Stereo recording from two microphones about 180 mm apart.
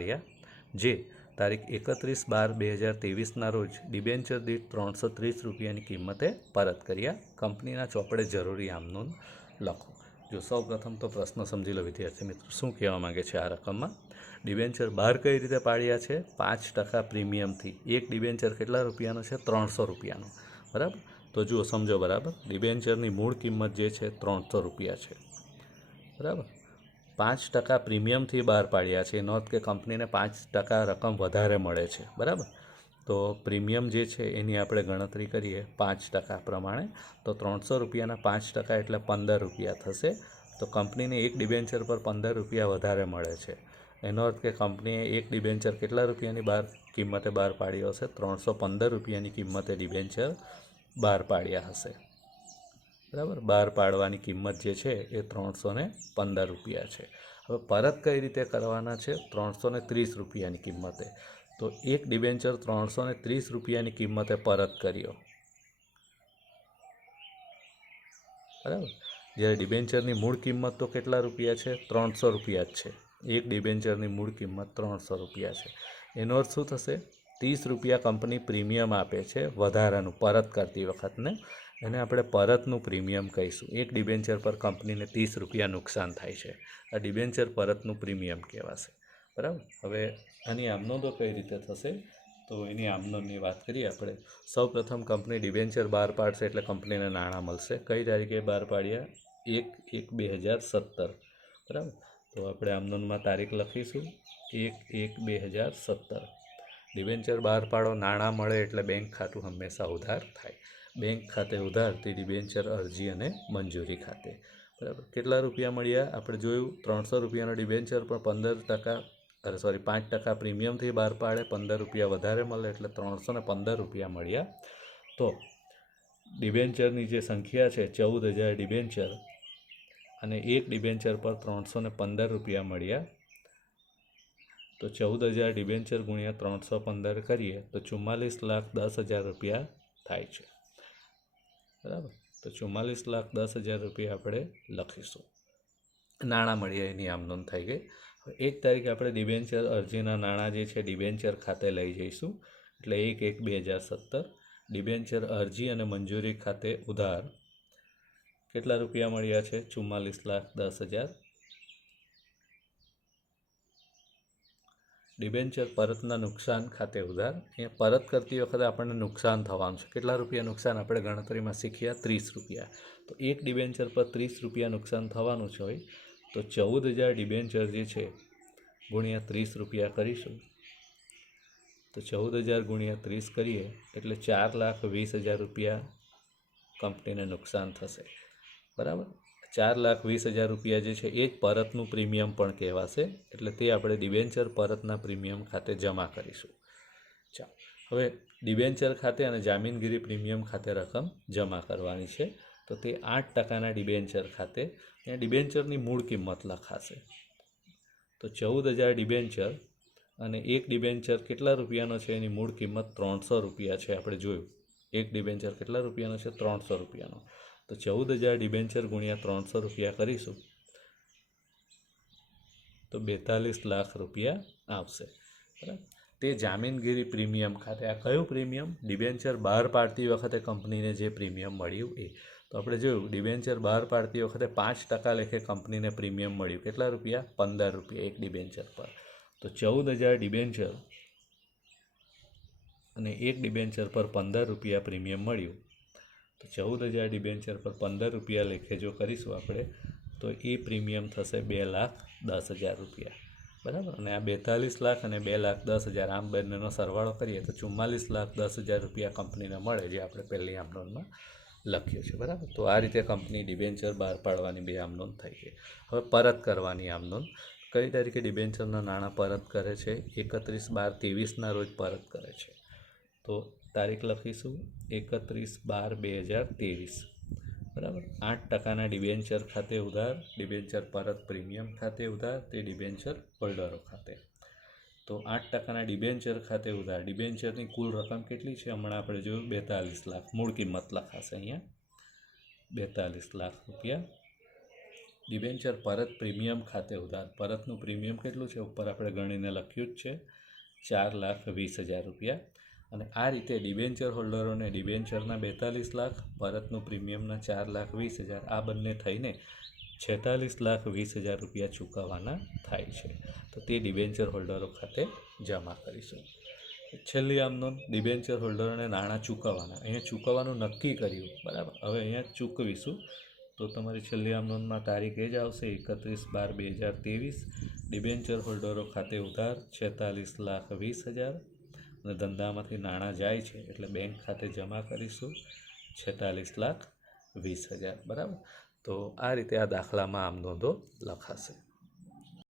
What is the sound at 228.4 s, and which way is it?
Speech, 15° left (ahead or behind).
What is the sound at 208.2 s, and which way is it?
Speech, 40° left (ahead or behind).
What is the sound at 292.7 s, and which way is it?
Speech, 40° left (ahead or behind).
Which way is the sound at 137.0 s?
40° left (ahead or behind).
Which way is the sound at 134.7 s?
45° left (ahead or behind).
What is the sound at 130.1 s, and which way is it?
Speech, 40° left (ahead or behind).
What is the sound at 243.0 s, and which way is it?
Speech, 45° left (ahead or behind).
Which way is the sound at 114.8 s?
25° left (ahead or behind).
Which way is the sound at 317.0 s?
30° left (ahead or behind).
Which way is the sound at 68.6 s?
20° left (ahead or behind).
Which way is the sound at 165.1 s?
35° left (ahead or behind).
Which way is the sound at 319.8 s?
30° left (ahead or behind).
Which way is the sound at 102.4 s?
45° left (ahead or behind).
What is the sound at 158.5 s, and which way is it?
Speech, 40° left (ahead or behind).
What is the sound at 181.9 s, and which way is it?
Speech, 40° left (ahead or behind).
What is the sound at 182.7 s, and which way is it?
Speech, 35° left (ahead or behind).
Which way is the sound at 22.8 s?
25° left (ahead or behind).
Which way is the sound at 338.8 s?
10° left (ahead or behind).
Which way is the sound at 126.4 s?
45° left (ahead or behind).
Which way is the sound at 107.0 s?
30° left (ahead or behind).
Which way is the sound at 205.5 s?
35° left (ahead or behind).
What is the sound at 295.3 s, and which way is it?
Speech, 25° left (ahead or behind).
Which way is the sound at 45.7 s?
25° left (ahead or behind).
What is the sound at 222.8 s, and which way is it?
Speech, 35° left (ahead or behind).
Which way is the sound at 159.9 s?
40° left (ahead or behind).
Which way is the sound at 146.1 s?
20° left (ahead or behind).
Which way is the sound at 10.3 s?
15° left (ahead or behind).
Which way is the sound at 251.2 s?
40° left (ahead or behind).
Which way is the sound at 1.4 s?
15° left (ahead or behind).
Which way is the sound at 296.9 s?
30° left (ahead or behind).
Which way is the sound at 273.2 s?
40° left (ahead or behind).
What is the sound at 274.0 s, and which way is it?
Speech, 40° left (ahead or behind).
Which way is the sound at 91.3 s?
35° left (ahead or behind).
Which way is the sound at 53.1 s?
25° left (ahead or behind).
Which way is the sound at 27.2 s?
25° left (ahead or behind).